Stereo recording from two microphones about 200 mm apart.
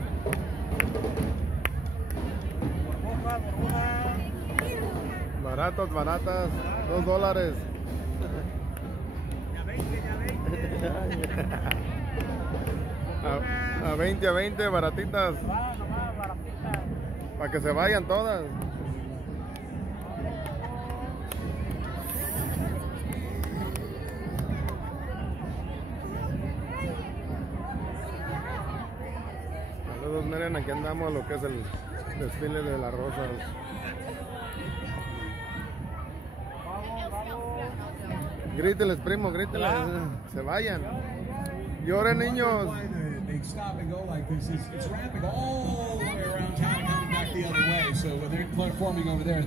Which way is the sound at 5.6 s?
10° right (ahead or behind).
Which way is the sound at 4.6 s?
40° right (ahead or behind).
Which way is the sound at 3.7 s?
30° left (ahead or behind).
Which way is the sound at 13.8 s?
Centre (ahead or behind).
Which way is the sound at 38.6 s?
25° right (ahead or behind).